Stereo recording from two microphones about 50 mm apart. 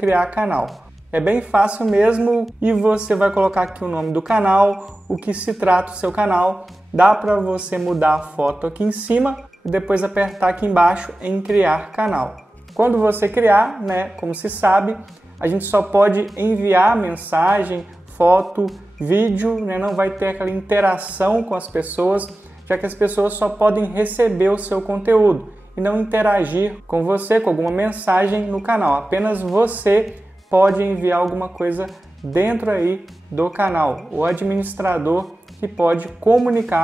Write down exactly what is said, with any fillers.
criar canal. É bem fácil mesmo e você vai colocar aqui o nome do canal, o que se trata o seu canal. Dá para você mudar a foto aqui em cima e depois apertar aqui embaixo em criar canal. Quando você criar, né, como se sabe, a gente só pode enviar mensagem, foto, vídeo, né, não vai ter aquela interação com as pessoas, já que as pessoas só podem receber o seu conteúdo e não interagir com você, com alguma mensagem no canal. Apenas você pode enviar alguma coisa dentro aí do canal, o administrador que pode comunicar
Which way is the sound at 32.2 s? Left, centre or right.
Right.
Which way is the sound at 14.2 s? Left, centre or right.
Right.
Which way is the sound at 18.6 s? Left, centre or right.
Right.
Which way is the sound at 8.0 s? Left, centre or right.
Right.